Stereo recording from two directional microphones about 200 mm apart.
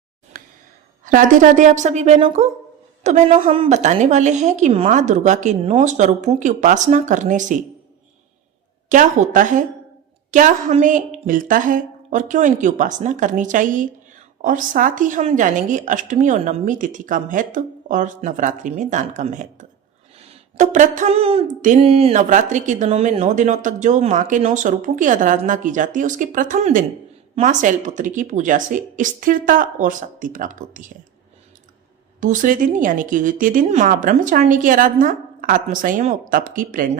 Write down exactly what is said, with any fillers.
राधे राधे आप सभी बहनों को। तो बहनों, हम बताने वाले हैं कि माँ दुर्गा के नौ स्वरूपों की उपासना करने से क्या होता है, क्या हमें मिलता है और क्यों इनकी उपासना करनी चाहिए। और साथ ही हम जानेंगे अष्टमी और नवमी तिथि का महत्व और नवरात्रि में दान का महत्व। तो प्रथम दिन नवरात्रि के दिनों में नौ दिनों तक जो माँ के नौ स्वरूपों की आराधना की जाती है, उसके प्रथम दिन माँ शैलपुत्री की पूजा से स्थिरता और शक्ति प्राप्त होती है। दूसरे दिन यानी कि द्वितीय दिन माँ ब्रह्मचारिणी की आराधना, आत्मसंयम और तप की प्रेरणा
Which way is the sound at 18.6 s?
40° right (ahead or behind).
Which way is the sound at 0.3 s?
45° right (ahead or behind).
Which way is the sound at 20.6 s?
40° right (ahead or behind).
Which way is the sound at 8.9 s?
40° right (ahead or behind).